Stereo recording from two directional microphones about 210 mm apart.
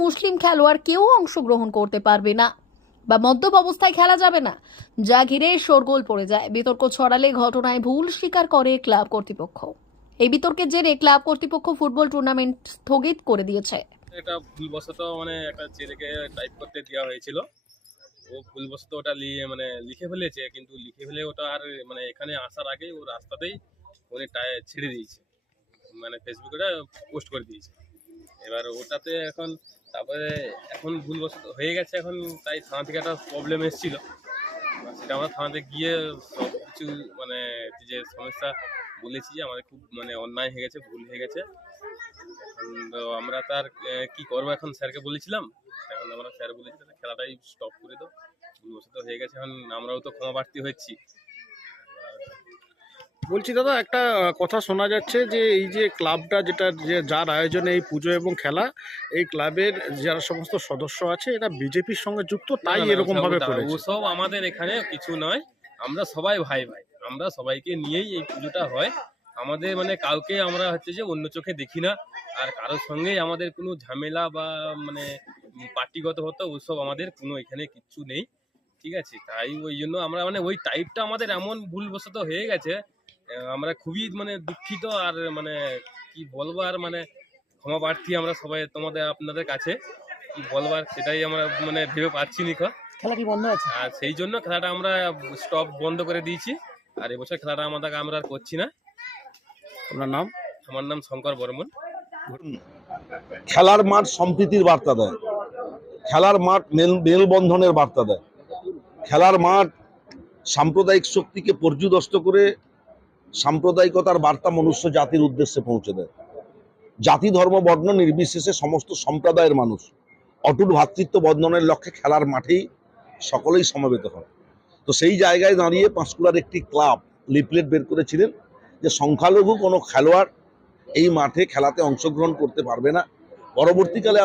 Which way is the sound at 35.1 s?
Centre (ahead or behind).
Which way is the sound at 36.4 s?
25° left (ahead or behind).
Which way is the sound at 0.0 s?
20° left (ahead or behind).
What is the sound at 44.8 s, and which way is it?
Speech, centre (ahead or behind).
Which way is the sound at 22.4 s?
Centre (ahead or behind).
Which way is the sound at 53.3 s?
Centre (ahead or behind).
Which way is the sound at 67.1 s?
Centre (ahead or behind).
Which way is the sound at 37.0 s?
Centre (ahead or behind).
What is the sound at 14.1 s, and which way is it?
Speech, centre (ahead or behind).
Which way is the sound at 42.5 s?
Centre (ahead or behind).